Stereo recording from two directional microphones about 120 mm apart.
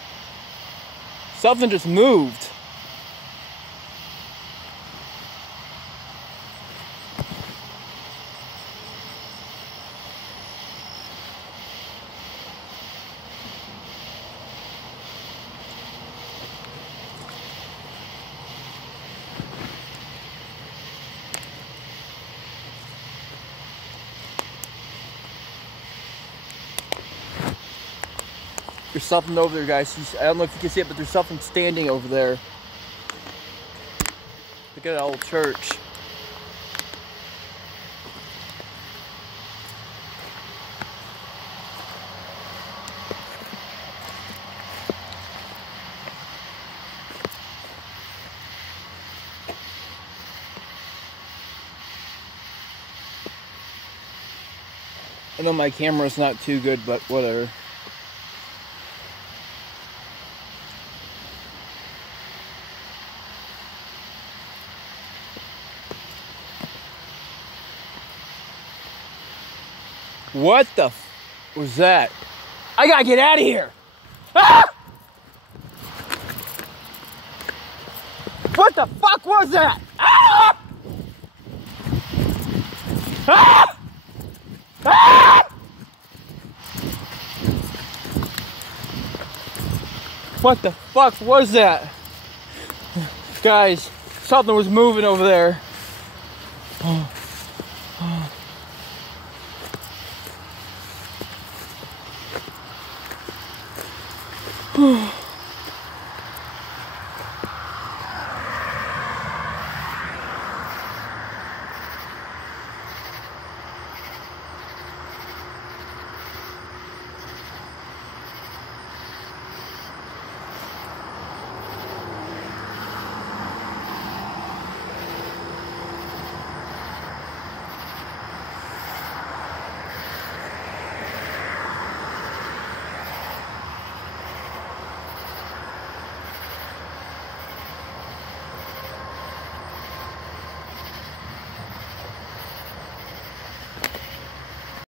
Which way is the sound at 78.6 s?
40° right (ahead or behind).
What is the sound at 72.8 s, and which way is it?
Speech, 50° right (ahead or behind).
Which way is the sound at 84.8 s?
45° right (ahead or behind).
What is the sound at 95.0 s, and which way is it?
Speech, 60° right (ahead or behind).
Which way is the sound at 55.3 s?
70° right (ahead or behind).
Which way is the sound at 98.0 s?
70° right (ahead or behind).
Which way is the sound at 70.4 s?
75° right (ahead or behind).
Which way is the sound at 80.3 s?
60° right (ahead or behind).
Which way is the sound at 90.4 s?
40° right (ahead or behind).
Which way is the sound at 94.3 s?
40° right (ahead or behind).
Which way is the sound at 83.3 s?
60° right (ahead or behind).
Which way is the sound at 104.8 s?
65° right (ahead or behind).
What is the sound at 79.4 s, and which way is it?
Speech, 55° right (ahead or behind).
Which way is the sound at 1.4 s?
60° right (ahead or behind).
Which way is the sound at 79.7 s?
40° right (ahead or behind).